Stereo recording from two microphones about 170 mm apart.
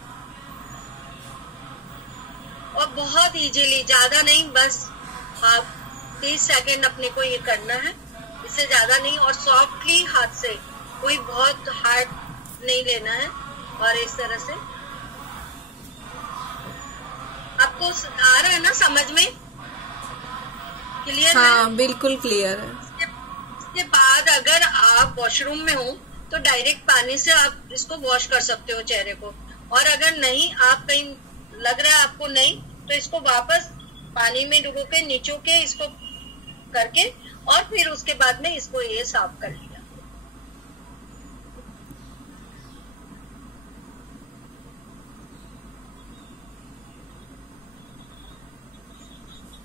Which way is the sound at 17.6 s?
60° left (ahead or behind).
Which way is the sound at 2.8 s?
60° left (ahead or behind).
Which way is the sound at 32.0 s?
30° left (ahead or behind).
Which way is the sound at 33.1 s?
30° left (ahead or behind).